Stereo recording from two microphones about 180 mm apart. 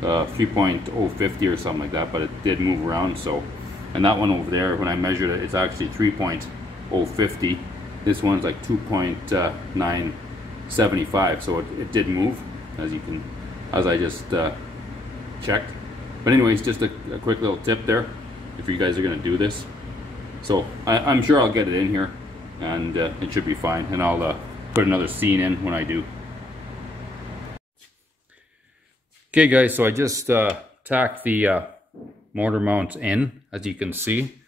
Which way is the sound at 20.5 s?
20° right (ahead or behind).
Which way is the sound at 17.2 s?
20° right (ahead or behind).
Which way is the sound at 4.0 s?
25° right (ahead or behind).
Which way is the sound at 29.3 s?
10° right (ahead or behind).